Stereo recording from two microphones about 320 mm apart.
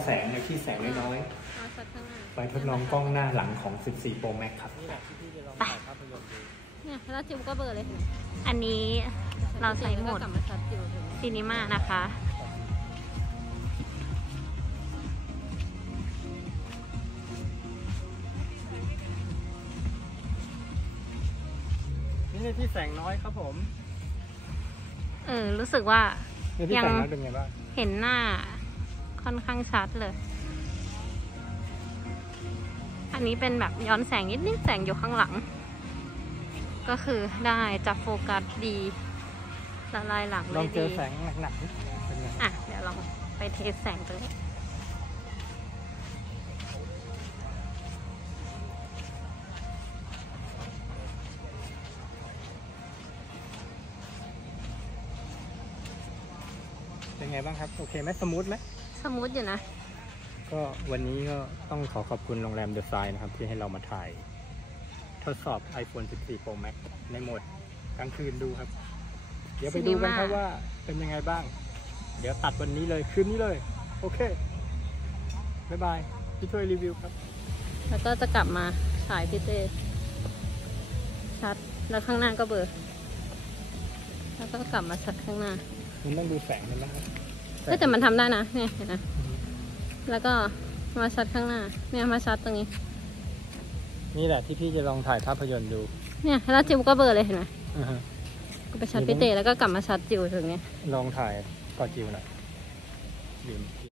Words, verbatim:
แสงในที่แสงน้อยๆไปทดลองกล้องหน้าหลังของสิบสี่ Pro Max ครับไปเนี่ยแล้วจิ๋วก็เบอร์เลยอันนี้เราใส่โหมดซีนิม่านะคะนี่ในที่แสงน้อยครับผมเออรู้สึกว่ายังเห็นหน้าค่อนข้างชัดเลยอันนี้เป็นแบบย้อนแสงนิดนิดแสงอยู่ข้างหลังก็คือได้จับโฟกัสดีละลายหลังลองเจอแสงหนักๆอ่ะเดี๋ยวลองไปเทสแสงตัวนี้เป็นไงบ้างครับโอเคไหมสมูทไหมสมูทอยู่นะก็วันนี้ก็ต้องขอขอบคุณโรงแรมเดอะไซน์นะครับที่ให้เรามาถ่ายทดสอบ ไอโฟน สิบสี่ Pro Max ในโหมดกลางคืนดูครับเดี๋ยวไปดูกันครับว่าเป็นยังไงบ้างเดี๋ยวตัดวันนี้เลยคืนนี้เลยโอเคบ๊ายบายพี่ช่วยรีวิวครับแล้วก็จะกลับมาถ่ายพี่เต้ชัดแล้วข้างหน้าก็เบลอแล้วก็กลับมาชัดข้างหน้ามันต้องดูแสงกันนะครับแต่มันทำได้นะเนี่ยเห็นนะแล้วก็มาชัดข้างหน้าเนี่ยมาชัดตรงนี้นี่แหละที่พี่จะลองถ่ายภาพยนตร์ดูเนี่ยแล้วจิ๋วก็เบลอเลยเห็นไหมก็ไปชัดพี่เต้แล้วก็กลับมาชัดจิ๋วถึงเนี้ยลองถ่ายก่อนจิ๋วหน่อย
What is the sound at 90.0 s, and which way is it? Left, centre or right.
Speech, centre.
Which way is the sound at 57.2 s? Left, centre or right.
Centre.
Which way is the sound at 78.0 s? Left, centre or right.
Centre.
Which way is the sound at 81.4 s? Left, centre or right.
Centre.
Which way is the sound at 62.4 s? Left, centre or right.
Centre.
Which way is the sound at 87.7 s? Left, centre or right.
Centre.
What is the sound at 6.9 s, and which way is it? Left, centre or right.
Speech, centre.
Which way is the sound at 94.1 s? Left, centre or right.
Centre.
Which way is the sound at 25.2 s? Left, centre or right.
Centre.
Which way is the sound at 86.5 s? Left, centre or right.
Right.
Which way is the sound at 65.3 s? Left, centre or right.
Centre.